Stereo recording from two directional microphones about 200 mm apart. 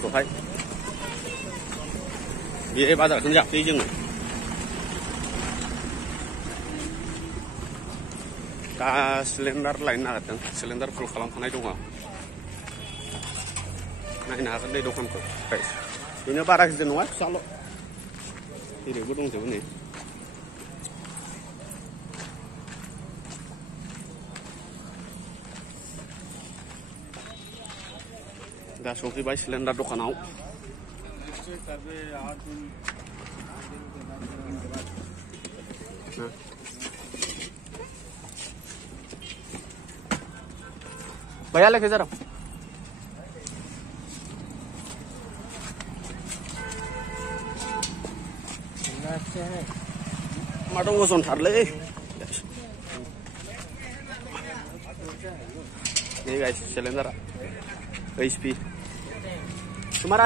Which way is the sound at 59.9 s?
40° left (ahead or behind).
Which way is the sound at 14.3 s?
5° left (ahead or behind).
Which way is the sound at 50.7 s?
10° left (ahead or behind).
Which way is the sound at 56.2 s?
10° right (ahead or behind).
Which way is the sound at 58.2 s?
5° right (ahead or behind).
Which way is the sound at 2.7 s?
25° left (ahead or behind).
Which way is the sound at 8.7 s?
Centre (ahead or behind).